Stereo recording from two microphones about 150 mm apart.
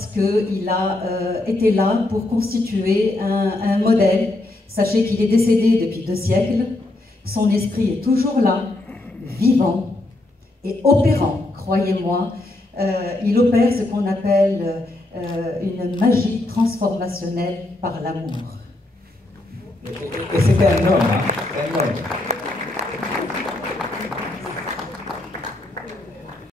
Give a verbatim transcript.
qu'il a euh, été là pour constituer un, un modèle. Sachez qu'il est décédé depuis deux siècles. Son esprit est toujours là, vivant et opérant, croyez-moi. Euh, il opère ce qu'on appelle euh, une magie transformationnelle par l'amour. Et, et, et c'était un homme, hein, un homme.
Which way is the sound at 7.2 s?
85° right.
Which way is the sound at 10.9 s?
90° right.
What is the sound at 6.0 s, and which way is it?
A man's voice, 90° right.